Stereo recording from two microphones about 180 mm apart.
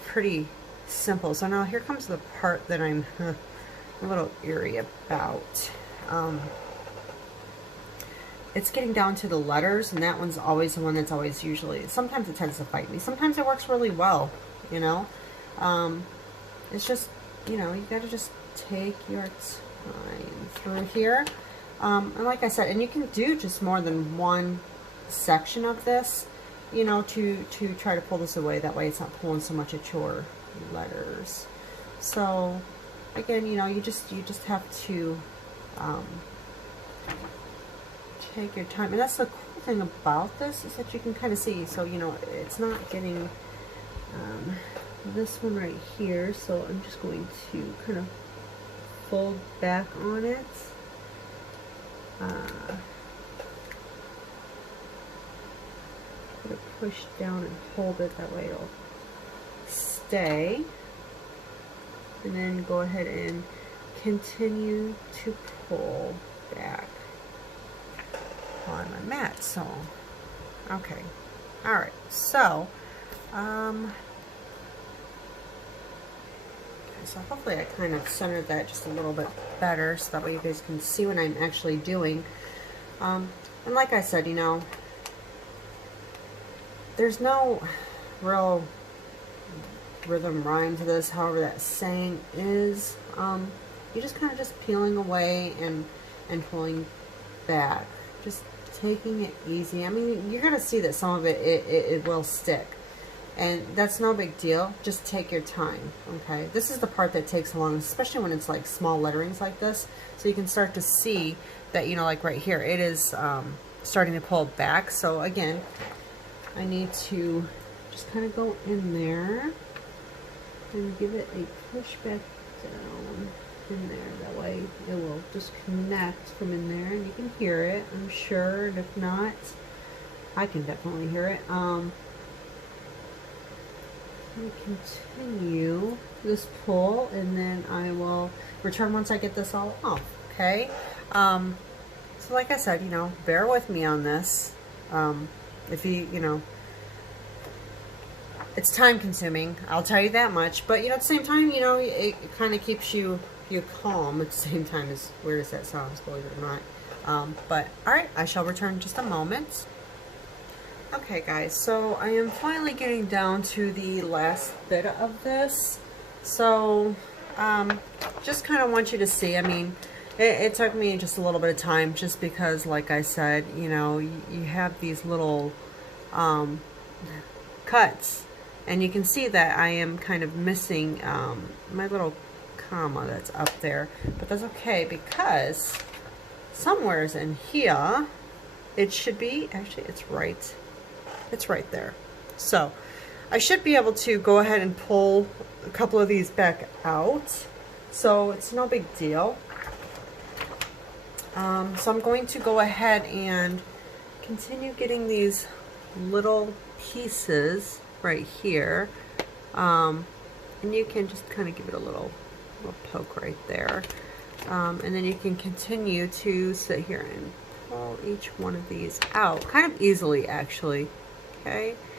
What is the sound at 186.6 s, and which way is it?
A woman's voice, 10° left (ahead or behind).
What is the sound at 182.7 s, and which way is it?
A woman's voice, 5° left (ahead or behind).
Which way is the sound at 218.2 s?
10° left (ahead or behind).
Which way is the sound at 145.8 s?
15° left (ahead or behind).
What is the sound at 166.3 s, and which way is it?
Speech, 10° left (ahead or behind).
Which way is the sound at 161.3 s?
10° left (ahead or behind).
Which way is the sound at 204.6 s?
15° left (ahead or behind).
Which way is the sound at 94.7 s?
20° left (ahead or behind).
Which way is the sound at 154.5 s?
20° left (ahead or behind).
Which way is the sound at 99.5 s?
15° left (ahead or behind).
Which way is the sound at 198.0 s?
15° left (ahead or behind).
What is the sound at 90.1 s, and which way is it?
Speech, 25° left (ahead or behind).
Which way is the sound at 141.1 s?
5° left (ahead or behind).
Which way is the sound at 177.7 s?
5° left (ahead or behind).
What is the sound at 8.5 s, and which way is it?
A woman's voice, 10° left (ahead or behind).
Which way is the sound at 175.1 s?
5° left (ahead or behind).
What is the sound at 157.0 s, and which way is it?
Speech, 15° left (ahead or behind).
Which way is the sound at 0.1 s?
5° left (ahead or behind).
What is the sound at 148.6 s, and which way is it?
A woman's voice, 20° left (ahead or behind).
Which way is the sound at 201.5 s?
10° left (ahead or behind).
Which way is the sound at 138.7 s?
25° left (ahead or behind).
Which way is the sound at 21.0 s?
10° left (ahead or behind).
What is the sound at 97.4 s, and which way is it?
Speech, 15° left (ahead or behind).